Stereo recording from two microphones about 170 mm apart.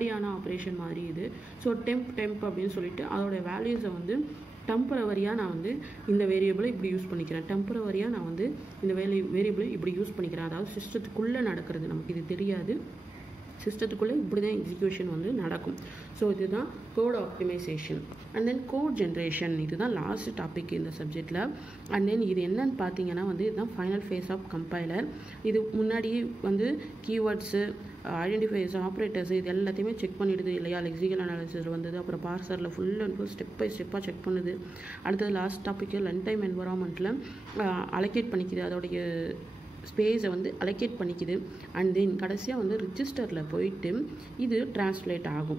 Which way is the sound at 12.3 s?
55° left (ahead or behind).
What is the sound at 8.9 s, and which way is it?
Speech, 50° left (ahead or behind).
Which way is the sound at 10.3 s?
10° right (ahead or behind).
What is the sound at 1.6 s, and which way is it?
Speech, 5° right (ahead or behind).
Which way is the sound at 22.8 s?
5° right (ahead or behind).